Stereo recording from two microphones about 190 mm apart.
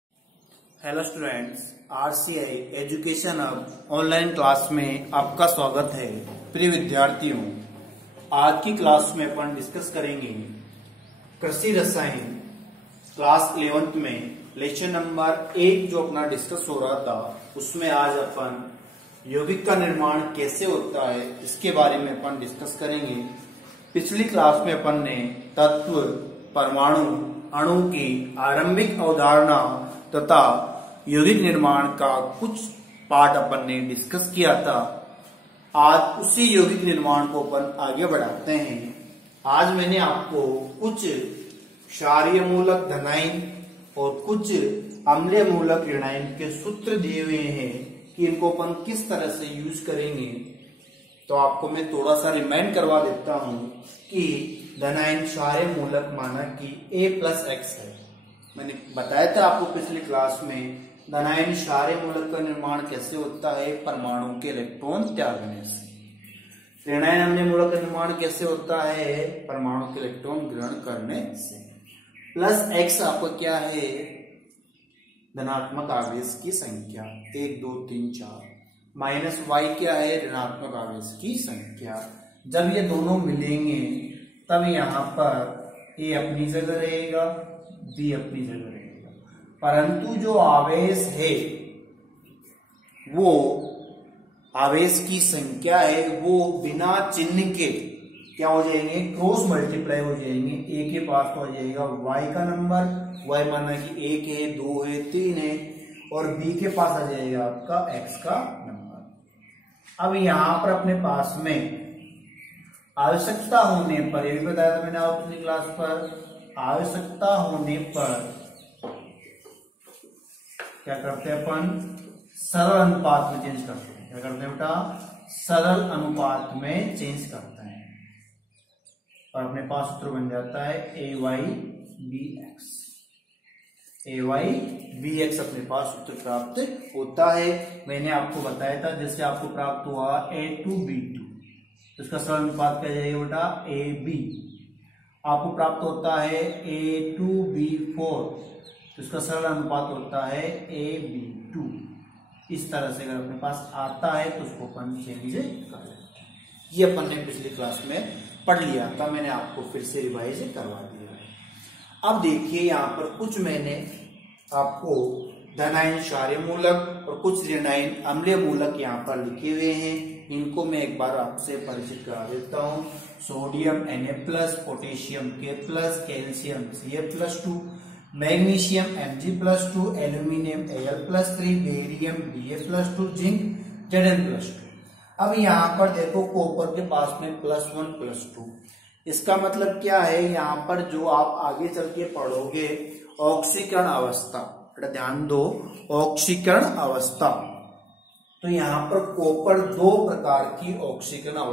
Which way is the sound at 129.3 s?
5° right (ahead or behind).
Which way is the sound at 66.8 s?
15° right (ahead or behind).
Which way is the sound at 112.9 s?
5° right (ahead or behind).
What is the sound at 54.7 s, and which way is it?
A man's voice, 20° right (ahead or behind).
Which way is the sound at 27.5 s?
10° left (ahead or behind).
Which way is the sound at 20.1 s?
35° right (ahead or behind).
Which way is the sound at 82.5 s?
10° right (ahead or behind).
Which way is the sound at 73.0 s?
20° right (ahead or behind).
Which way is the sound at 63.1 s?
25° right (ahead or behind).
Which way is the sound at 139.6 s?
5° left (ahead or behind).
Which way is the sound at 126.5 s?
10° right (ahead or behind).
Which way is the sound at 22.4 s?
25° right (ahead or behind).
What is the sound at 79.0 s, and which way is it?
A man's voice, 15° right (ahead or behind).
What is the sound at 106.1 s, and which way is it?
A man's voice, 10° right (ahead or behind).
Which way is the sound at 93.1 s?
5° right (ahead or behind).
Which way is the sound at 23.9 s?
10° right (ahead or behind).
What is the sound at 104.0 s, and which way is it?
Mantra, 25° right (ahead or behind).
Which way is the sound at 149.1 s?
5° right (ahead or behind).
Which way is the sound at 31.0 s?
10° right (ahead or behind).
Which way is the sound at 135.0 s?
15° right (ahead or behind).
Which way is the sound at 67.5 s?
10° right (ahead or behind).